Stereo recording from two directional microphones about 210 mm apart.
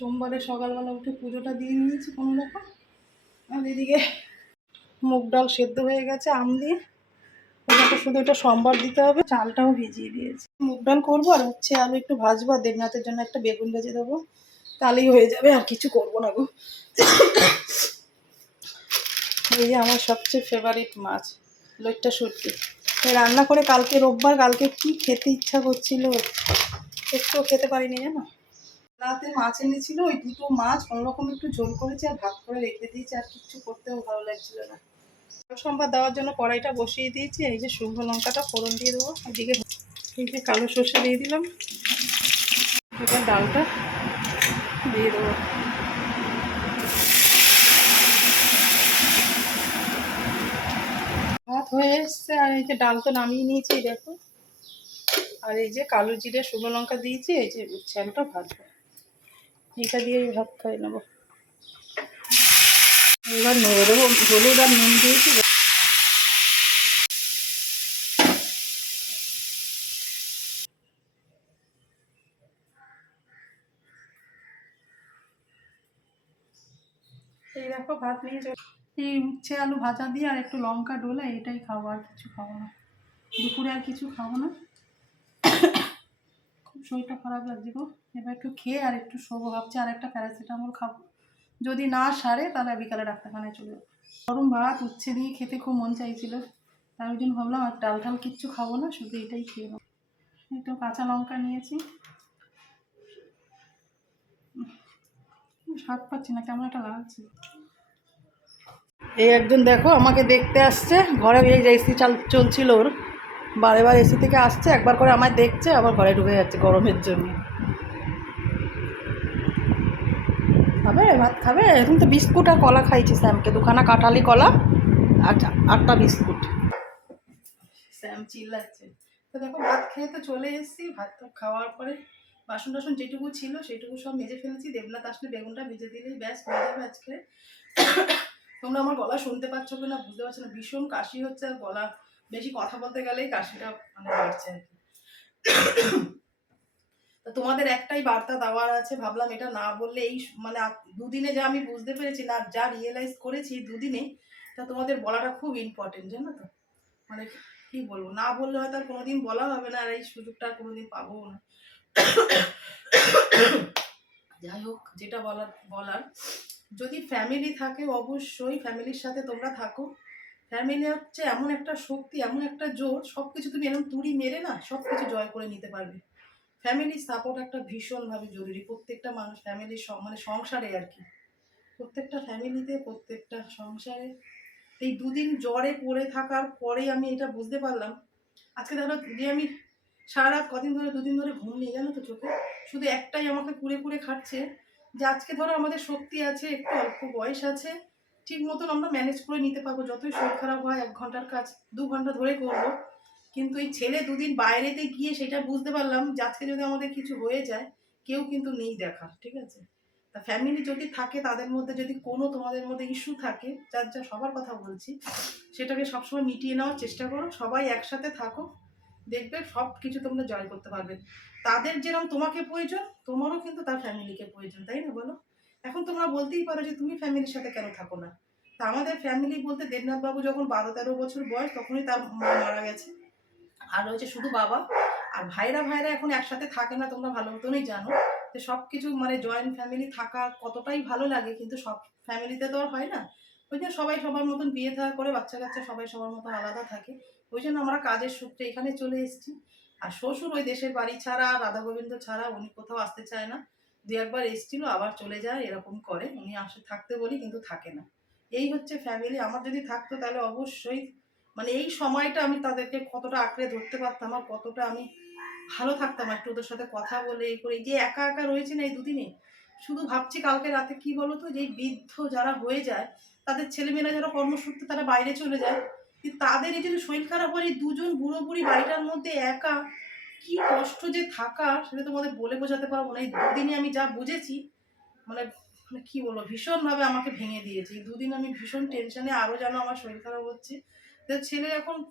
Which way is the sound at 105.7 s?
Centre (ahead or behind).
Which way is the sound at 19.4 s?
5° left (ahead or behind).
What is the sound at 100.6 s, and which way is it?
A woman's voice, 5° right (ahead or behind).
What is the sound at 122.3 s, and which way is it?
A woman's voice, 15° right (ahead or behind).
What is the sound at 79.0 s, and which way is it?
A woman's voice, centre (ahead or behind).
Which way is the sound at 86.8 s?
Centre (ahead or behind).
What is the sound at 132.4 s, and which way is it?
Speech, centre (ahead or behind).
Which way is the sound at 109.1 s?
15° right (ahead or behind).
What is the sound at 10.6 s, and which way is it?
Speech, 5° left (ahead or behind).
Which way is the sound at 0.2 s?
5° right (ahead or behind).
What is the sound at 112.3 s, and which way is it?
A woman's voice, 5° right (ahead or behind).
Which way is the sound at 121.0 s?
35° right (ahead or behind).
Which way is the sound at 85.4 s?
Centre (ahead or behind).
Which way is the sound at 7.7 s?
15° left (ahead or behind).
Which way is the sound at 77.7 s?
10° right (ahead or behind).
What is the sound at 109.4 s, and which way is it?
Speech, 30° right (ahead or behind).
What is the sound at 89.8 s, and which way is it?
A woman's voice, centre (ahead or behind).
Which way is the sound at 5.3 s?
10° left (ahead or behind).